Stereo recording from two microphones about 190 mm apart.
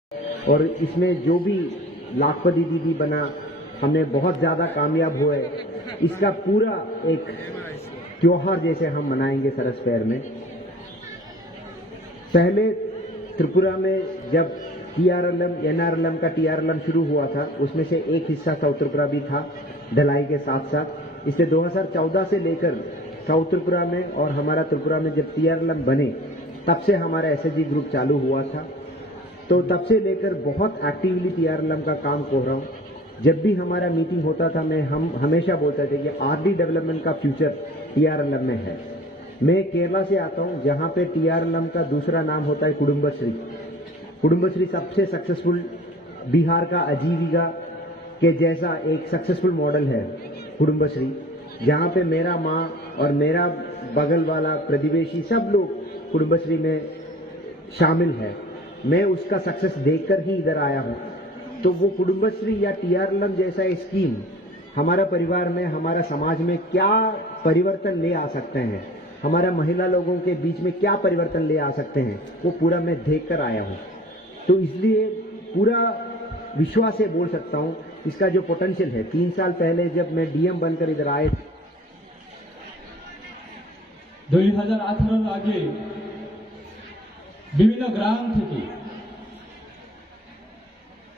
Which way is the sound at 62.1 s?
60° left (ahead or behind).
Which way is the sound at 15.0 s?
60° left (ahead or behind).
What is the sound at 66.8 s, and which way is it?
Speech, 60° left (ahead or behind).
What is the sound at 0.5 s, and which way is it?
Speech, 55° left (ahead or behind).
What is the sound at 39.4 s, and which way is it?
A man's voice, 65° left (ahead or behind).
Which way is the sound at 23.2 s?
60° left (ahead or behind).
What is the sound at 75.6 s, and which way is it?
A man's voice, 65° left (ahead or behind).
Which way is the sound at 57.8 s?
60° left (ahead or behind).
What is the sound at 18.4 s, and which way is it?
A man's voice, 60° left (ahead or behind).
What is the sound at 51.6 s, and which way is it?
Speech, 60° left (ahead or behind).